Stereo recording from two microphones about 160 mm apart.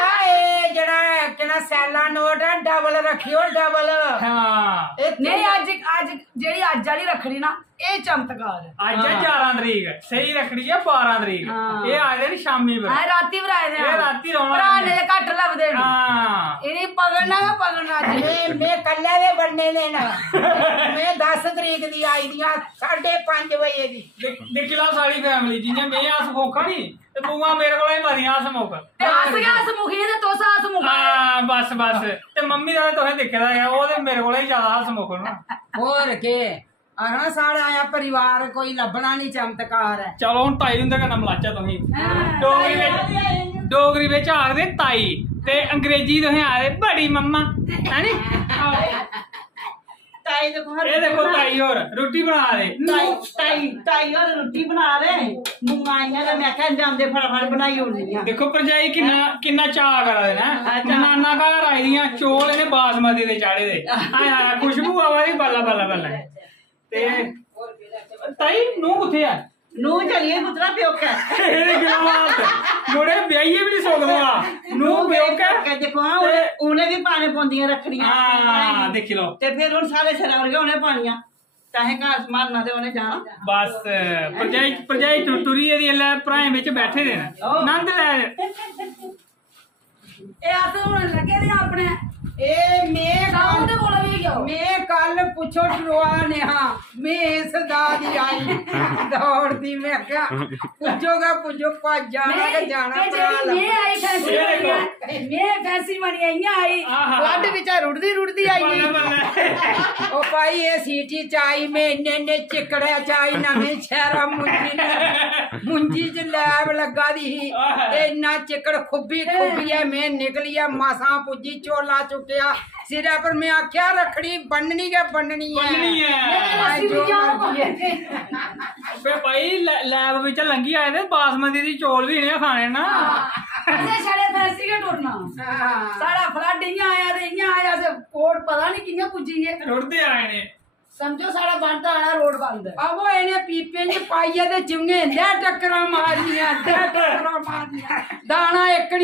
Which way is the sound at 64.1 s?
20° left (ahead or behind).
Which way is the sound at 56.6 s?
10° left (ahead or behind).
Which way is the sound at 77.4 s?
25° left (ahead or behind).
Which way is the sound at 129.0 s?
40° left (ahead or behind).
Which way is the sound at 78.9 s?
75° left (ahead or behind).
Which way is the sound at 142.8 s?
Centre (ahead or behind).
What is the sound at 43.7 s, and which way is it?
A woman's voice, centre (ahead or behind).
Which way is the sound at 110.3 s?
15° left (ahead or behind).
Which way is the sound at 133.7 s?
20° left (ahead or behind).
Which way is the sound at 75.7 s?
10° right (ahead or behind).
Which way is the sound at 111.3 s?
Centre (ahead or behind).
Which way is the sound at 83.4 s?
10° left (ahead or behind).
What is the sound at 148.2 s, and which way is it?
Speech, 5° left (ahead or behind).